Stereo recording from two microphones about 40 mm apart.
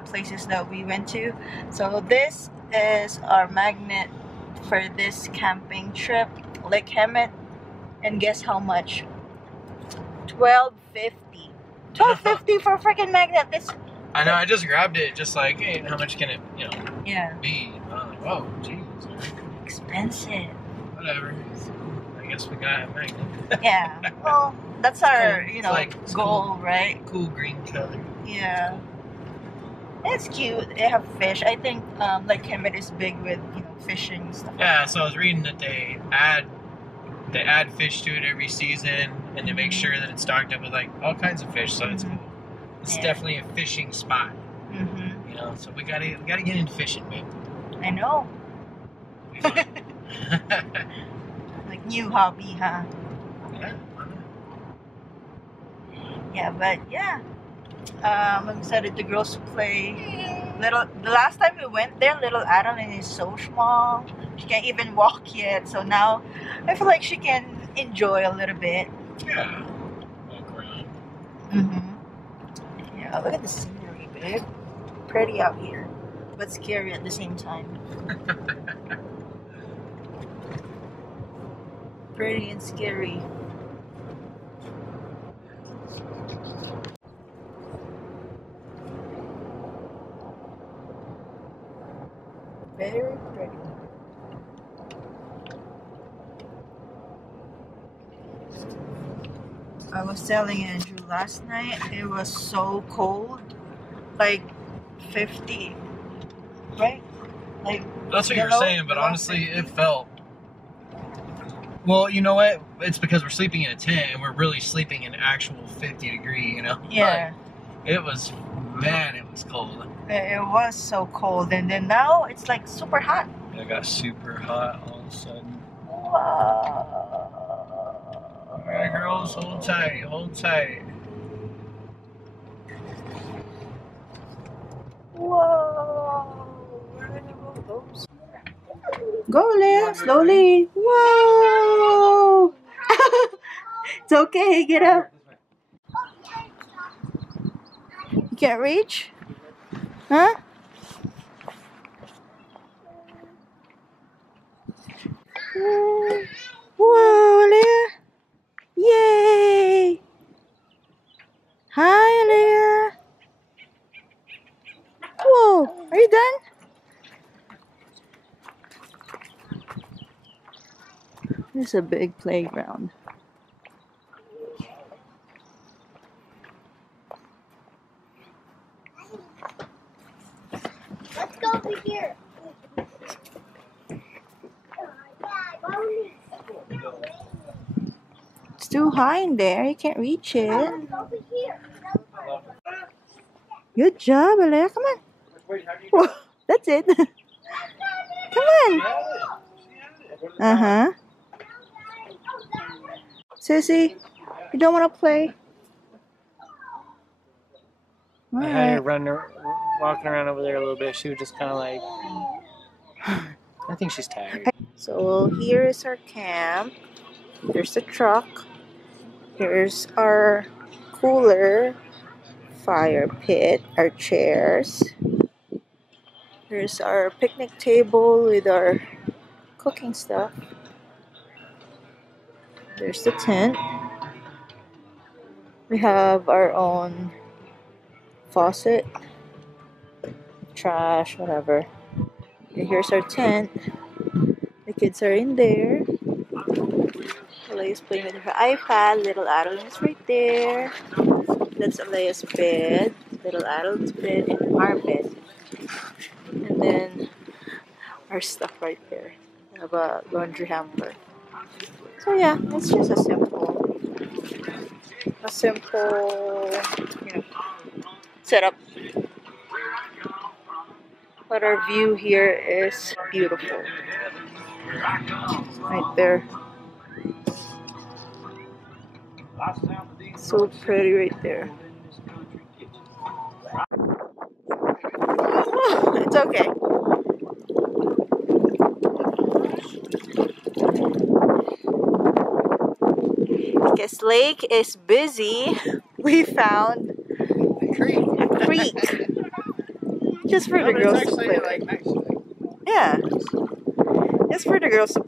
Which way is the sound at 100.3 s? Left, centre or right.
Centre.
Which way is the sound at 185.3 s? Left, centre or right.
Left.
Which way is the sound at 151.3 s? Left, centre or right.
Centre.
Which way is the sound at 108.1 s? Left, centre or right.
Left.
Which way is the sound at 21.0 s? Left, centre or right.
Centre.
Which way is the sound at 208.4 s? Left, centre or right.
Centre.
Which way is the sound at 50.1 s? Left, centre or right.
Centre.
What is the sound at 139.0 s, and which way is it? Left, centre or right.
Speech, centre.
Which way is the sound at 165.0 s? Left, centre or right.
Centre.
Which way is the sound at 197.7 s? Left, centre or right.
Left.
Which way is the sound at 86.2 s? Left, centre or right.
Left.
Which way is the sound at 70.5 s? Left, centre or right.
Centre.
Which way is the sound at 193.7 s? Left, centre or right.
Centre.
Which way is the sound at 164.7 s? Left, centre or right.
Right.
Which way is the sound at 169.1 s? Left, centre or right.
Centre.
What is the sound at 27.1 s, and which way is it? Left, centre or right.
Speech, centre.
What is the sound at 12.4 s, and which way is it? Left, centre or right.
A woman's voice, centre.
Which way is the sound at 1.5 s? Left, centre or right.
Centre.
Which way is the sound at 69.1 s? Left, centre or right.
Centre.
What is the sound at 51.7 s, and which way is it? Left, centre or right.
Speech, centre.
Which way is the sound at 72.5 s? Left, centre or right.
Centre.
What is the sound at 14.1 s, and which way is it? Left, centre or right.
Speech, centre.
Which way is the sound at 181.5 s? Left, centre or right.
Left.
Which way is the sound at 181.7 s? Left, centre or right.
Centre.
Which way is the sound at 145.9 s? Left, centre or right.
Right.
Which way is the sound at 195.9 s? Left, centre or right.
Centre.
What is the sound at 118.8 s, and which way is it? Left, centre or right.
A man's voice, centre.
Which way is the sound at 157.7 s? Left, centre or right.
Right.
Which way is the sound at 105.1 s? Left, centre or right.
Centre.